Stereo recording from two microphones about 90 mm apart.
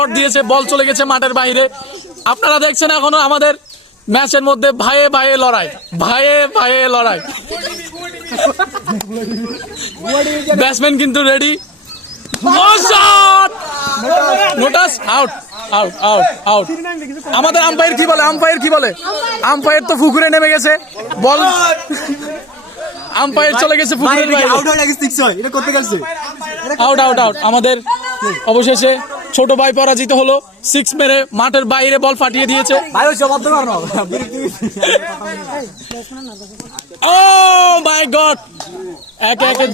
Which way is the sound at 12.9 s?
70° left (ahead or behind).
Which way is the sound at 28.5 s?
90° left.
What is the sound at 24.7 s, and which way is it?
Speech, 40° left (ahead or behind).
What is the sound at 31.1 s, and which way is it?
Speech, 90° left.